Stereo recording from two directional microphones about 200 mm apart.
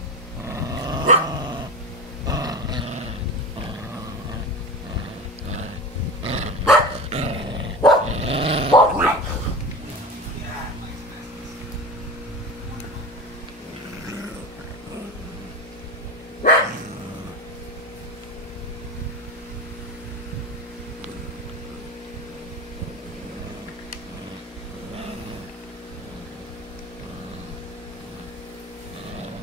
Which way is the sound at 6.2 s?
30° right (ahead or behind).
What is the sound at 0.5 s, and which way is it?
Dog, 15° right (ahead or behind).